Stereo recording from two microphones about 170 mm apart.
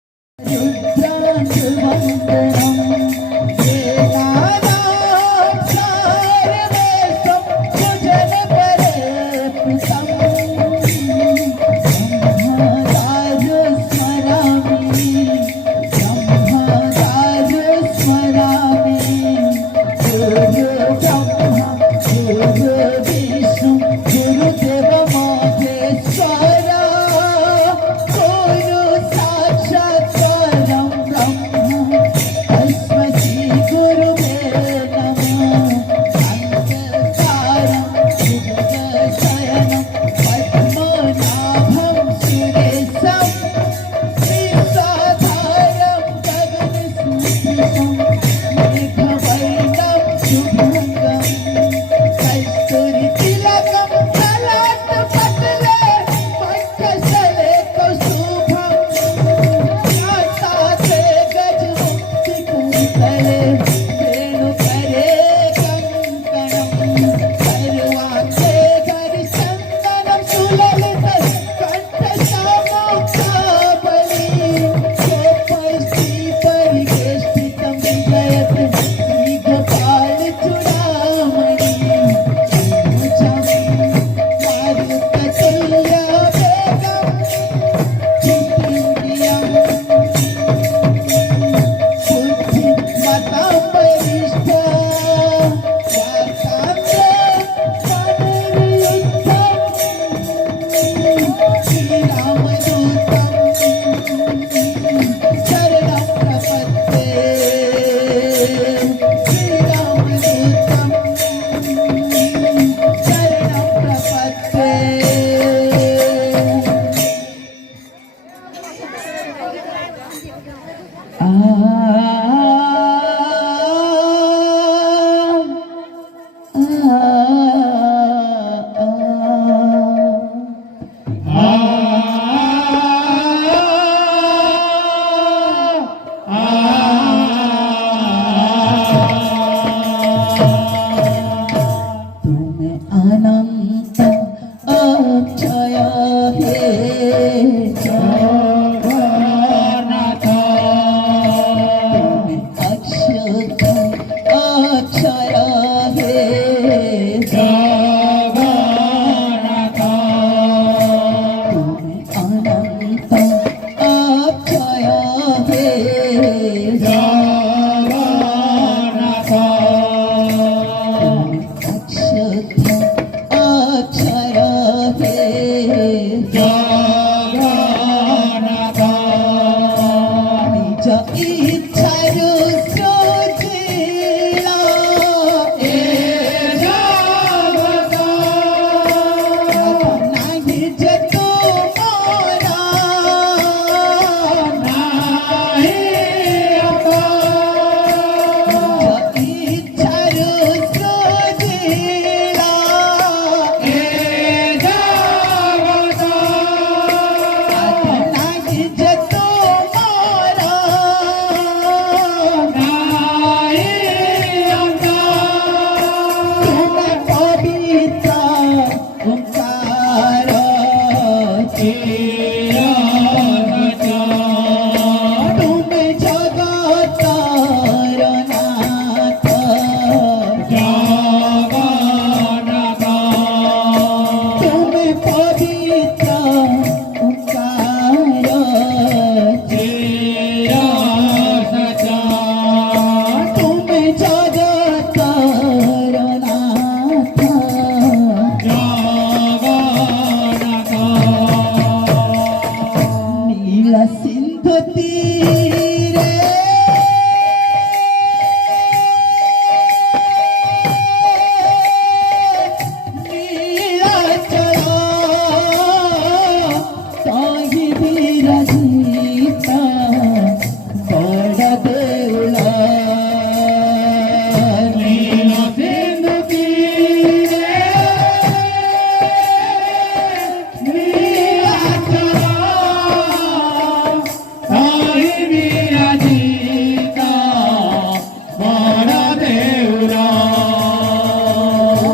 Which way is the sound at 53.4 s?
50° left (ahead or behind).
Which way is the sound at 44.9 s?
55° left (ahead or behind).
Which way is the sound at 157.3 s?
55° left (ahead or behind).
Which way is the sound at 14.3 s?
55° left (ahead or behind).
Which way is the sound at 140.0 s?
55° left (ahead or behind).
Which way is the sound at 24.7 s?
50° left (ahead or behind).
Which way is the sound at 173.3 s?
55° left (ahead or behind).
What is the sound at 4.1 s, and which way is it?
Music, 50° left (ahead or behind).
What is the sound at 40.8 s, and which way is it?
Music, 55° left (ahead or behind).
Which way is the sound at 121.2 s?
55° left (ahead or behind).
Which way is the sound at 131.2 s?
50° left (ahead or behind).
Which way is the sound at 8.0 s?
50° left (ahead or behind).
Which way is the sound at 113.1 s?
50° left (ahead or behind).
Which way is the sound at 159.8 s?
55° left (ahead or behind).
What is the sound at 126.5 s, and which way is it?
Music, 55° left (ahead or behind).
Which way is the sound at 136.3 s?
50° left (ahead or behind).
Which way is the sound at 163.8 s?
50° left (ahead or behind).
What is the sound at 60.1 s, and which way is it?
Music, 55° left (ahead or behind).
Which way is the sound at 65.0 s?
55° left (ahead or behind).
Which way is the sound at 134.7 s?
55° left (ahead or behind).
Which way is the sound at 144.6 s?
55° left (ahead or behind).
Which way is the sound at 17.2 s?
55° left (ahead or behind).